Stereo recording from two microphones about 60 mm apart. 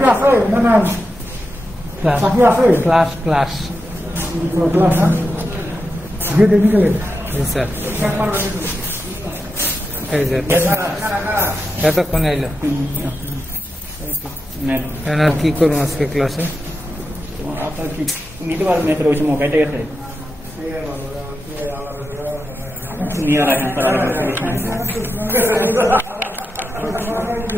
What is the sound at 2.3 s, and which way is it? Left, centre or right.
A man's voice, right.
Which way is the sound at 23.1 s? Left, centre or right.
Right.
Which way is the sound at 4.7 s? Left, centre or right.
Right.